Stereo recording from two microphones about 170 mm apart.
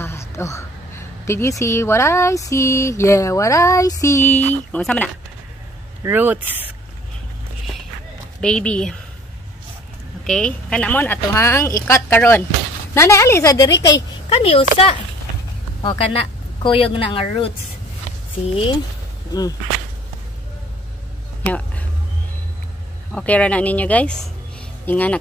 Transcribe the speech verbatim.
Oh, did you see what I see? Yeah, what I see. Oh, sama na. Roots. Baby. Okay, kanamon atohang ikat karon. Nanay ali sa diri kay kani usa. Oh, kana kuyog na nga roots. See? Mm. Yeah. Okay ra na ninyo guys. Ingan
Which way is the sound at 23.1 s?
10° left (ahead or behind).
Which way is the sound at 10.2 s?
5° left (ahead or behind).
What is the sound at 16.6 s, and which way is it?
Speech, 30° left (ahead or behind).